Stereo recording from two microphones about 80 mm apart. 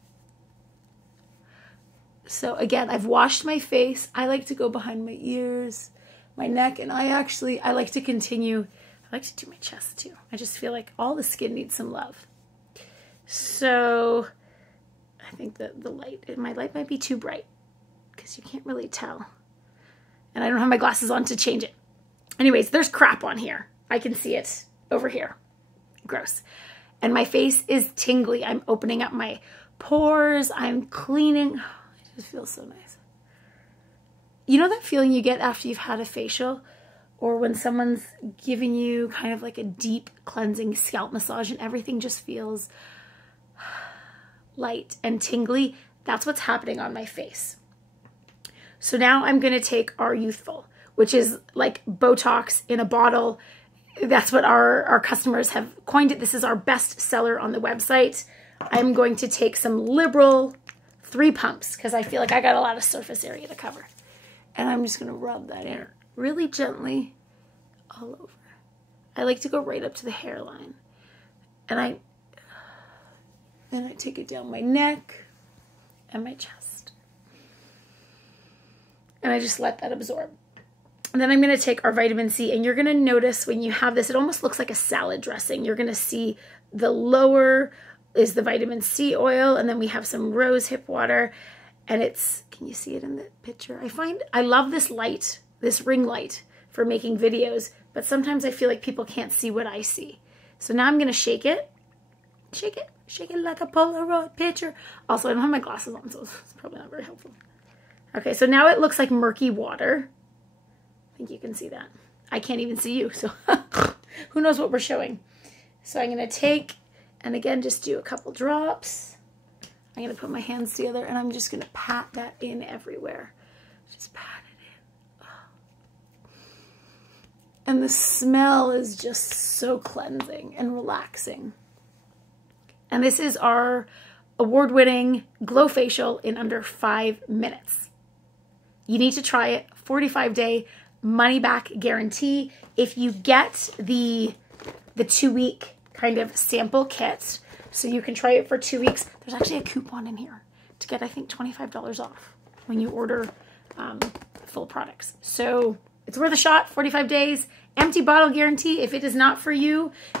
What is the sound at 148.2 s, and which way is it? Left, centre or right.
Speech, centre.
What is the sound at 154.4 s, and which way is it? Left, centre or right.
A woman's voice, centre.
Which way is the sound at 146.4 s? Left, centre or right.
Centre.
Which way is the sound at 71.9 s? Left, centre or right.
Centre.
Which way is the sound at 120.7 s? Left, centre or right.
Right.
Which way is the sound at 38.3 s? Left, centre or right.
Centre.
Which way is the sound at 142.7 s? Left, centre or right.
Centre.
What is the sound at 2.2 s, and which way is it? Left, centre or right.
A woman's voice, centre.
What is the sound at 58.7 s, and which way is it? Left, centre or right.
A woman's voice, centre.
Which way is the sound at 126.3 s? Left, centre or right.
Right.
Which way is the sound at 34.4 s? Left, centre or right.
Centre.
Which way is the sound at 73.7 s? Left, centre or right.
Right.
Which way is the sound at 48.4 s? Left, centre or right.
Centre.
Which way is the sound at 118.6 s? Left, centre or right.
Centre.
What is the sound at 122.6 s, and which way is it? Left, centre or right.
Whispering, centre.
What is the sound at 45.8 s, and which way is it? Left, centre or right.
A woman's voice, centre.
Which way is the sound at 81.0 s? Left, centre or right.
Centre.